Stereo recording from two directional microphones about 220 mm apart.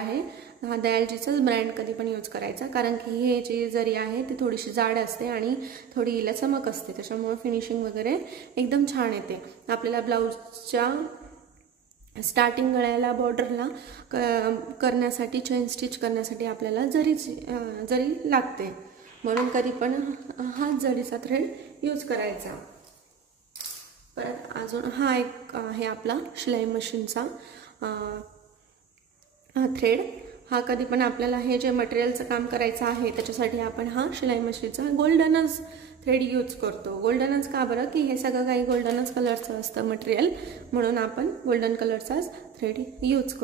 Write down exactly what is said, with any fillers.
आहे. हा दयालजीचाच ब्रँड कधी पण यूज करायचा, कारण की हे जी जरी आहे ती थोडीशी जाड असते आणि थोडी हिला चमक असते, त्याच्यामुळे फिनिशिंग वगैरे एकदम छान येते. आपल्याला ब्लाऊजच्या स्टार्टिंग गळ्याला बॉर्डरला करण्यासाठी चेन स्टिच करण्यासाठी आपल्याला जरी जरी लागते, म्हणून कधी पण हाच जरीचा थ्रेड यूज करायचा. परत अजून हा एक आहे आपला शिलाई मशीनचा हा थ्रेड. हा कधी पण आपल्याला हे जे मटेरियलचं काम करायचं आहे त्याच्यासाठी आपण हा शिलाई मशीनचा गोल्डनच थ्रेड यूज करतो. गोल्डनच का बरं, की हे सगळं काही गोल्डनच कलरचं असतं मटेरियल, म्हणून आपण गोल्डन कलरचाच थ्रेड यूज करतो.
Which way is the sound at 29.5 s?
45° right (ahead or behind).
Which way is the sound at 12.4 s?
50° right (ahead or behind).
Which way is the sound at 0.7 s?
45° right (ahead or behind).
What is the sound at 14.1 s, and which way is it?
A woman's voice, 45° right (ahead or behind).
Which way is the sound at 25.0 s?
50° right (ahead or behind).